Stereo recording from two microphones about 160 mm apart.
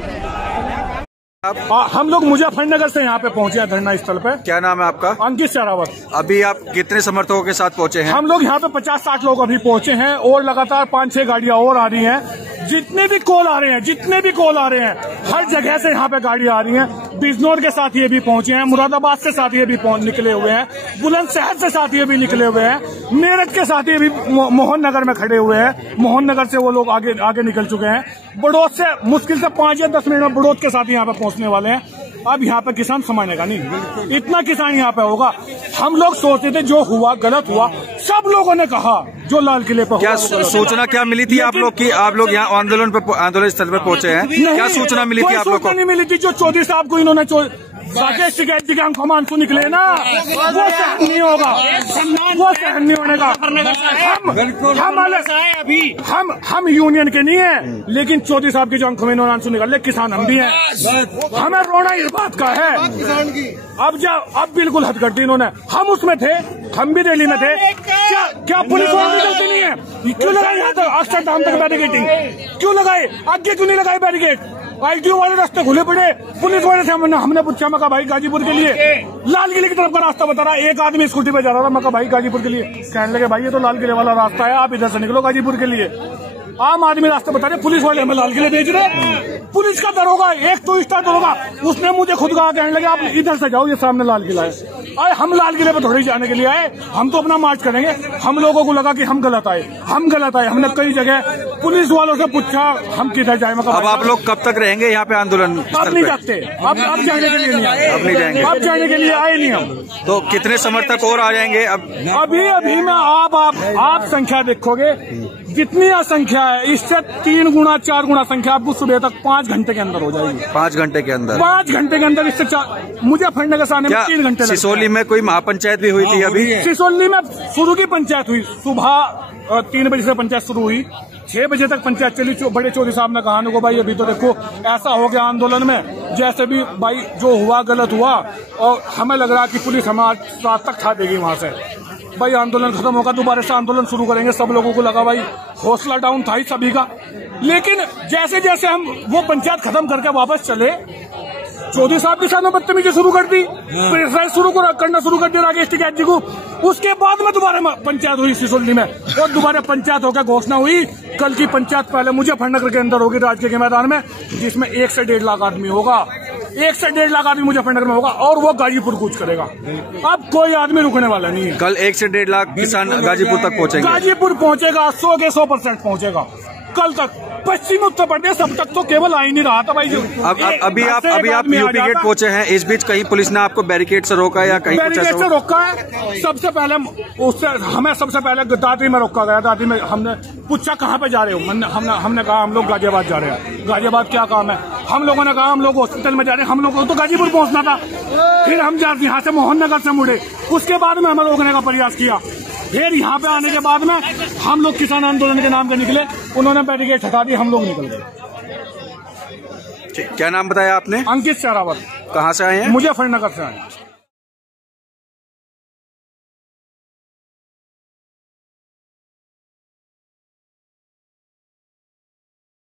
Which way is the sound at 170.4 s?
40° right (ahead or behind).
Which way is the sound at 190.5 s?
45° right (ahead or behind).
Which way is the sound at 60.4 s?
90° right.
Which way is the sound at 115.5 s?
35° right (ahead or behind).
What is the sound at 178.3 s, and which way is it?
Speech, 30° right (ahead or behind).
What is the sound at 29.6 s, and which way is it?
A man's voice, 35° right (ahead or behind).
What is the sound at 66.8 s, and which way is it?
A man's voice, 30° right (ahead or behind).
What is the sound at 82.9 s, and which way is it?
A man's voice, 15° right (ahead or behind).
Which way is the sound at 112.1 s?
35° right (ahead or behind).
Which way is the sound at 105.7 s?
25° right (ahead or behind).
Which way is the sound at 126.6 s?
30° right (ahead or behind).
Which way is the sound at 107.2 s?
90° right.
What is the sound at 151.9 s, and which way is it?
A man's voice, 35° right (ahead or behind).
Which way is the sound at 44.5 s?
Centre (ahead or behind).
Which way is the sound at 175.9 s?
25° right (ahead or behind).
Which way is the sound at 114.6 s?
20° right (ahead or behind).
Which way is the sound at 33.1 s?
30° right (ahead or behind).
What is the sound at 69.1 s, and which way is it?
A man's voice, 40° right (ahead or behind).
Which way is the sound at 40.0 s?
Centre (ahead or behind).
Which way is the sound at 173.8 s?
45° right (ahead or behind).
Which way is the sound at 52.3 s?
30° right (ahead or behind).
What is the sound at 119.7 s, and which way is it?
A man's voice, 20° right (ahead or behind).